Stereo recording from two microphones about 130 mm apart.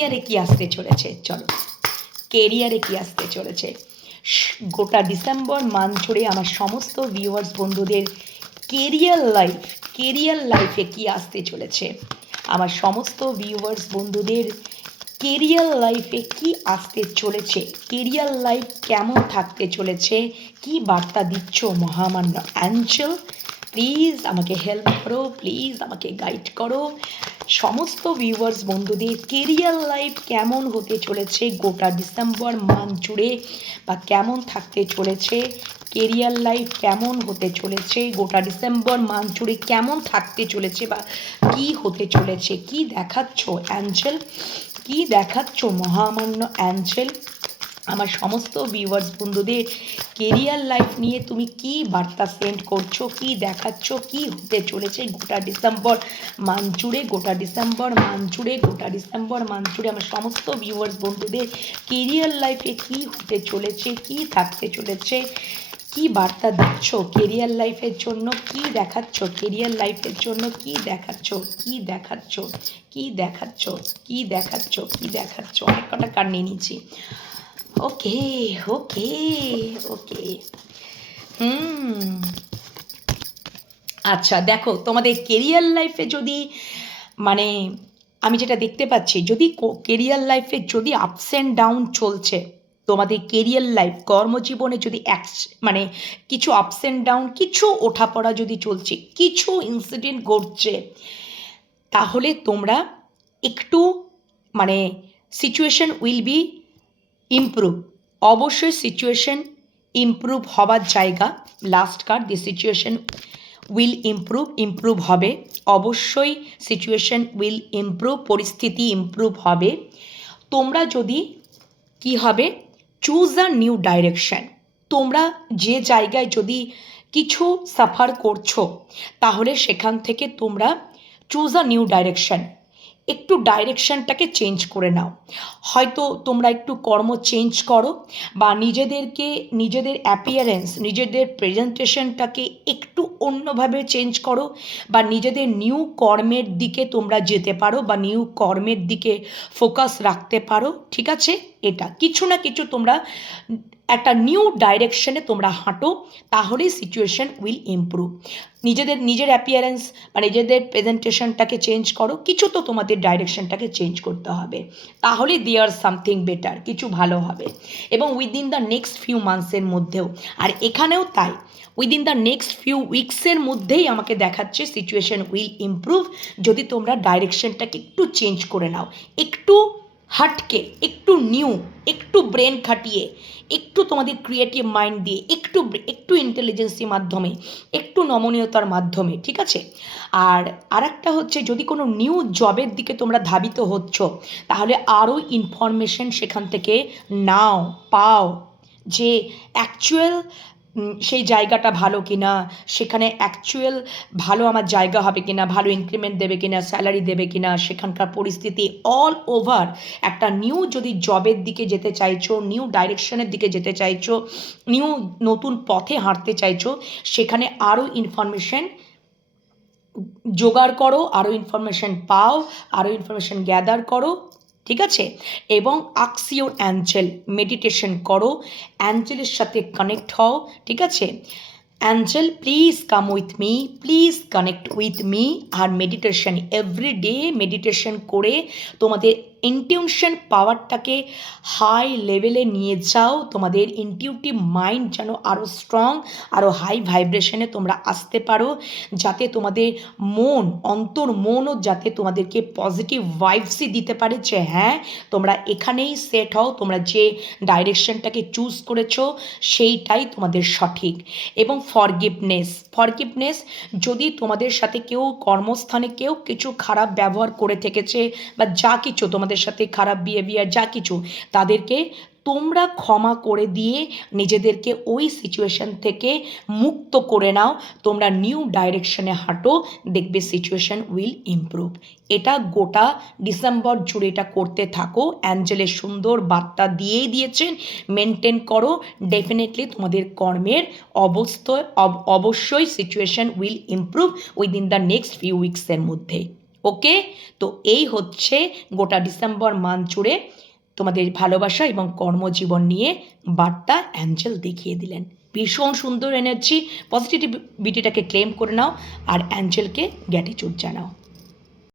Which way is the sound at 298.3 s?
40° right (ahead or behind).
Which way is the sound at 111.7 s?
40° left (ahead or behind).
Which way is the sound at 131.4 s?
35° left (ahead or behind).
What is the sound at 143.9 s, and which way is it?
A woman's voice, 40° right (ahead or behind).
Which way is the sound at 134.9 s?
35° left (ahead or behind).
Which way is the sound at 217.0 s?
35° left (ahead or behind).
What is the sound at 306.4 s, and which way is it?
Speech, 40° left (ahead or behind).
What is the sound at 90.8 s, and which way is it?
A woman's voice, 30° left (ahead or behind).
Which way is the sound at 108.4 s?
35° left (ahead or behind).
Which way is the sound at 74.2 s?
30° left (ahead or behind).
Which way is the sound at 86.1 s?
40° right (ahead or behind).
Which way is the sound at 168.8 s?
35° left (ahead or behind).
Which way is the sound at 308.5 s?
40° left (ahead or behind).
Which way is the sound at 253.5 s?
35° left (ahead or behind).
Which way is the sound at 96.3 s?
30° left (ahead or behind).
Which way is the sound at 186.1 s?
30° left (ahead or behind).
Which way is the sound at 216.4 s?
40° right (ahead or behind).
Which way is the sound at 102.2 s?
40° left (ahead or behind).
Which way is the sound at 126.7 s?
40° right (ahead or behind).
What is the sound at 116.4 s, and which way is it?
Speech, 35° left (ahead or behind).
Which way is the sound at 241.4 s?
35° left (ahead or behind).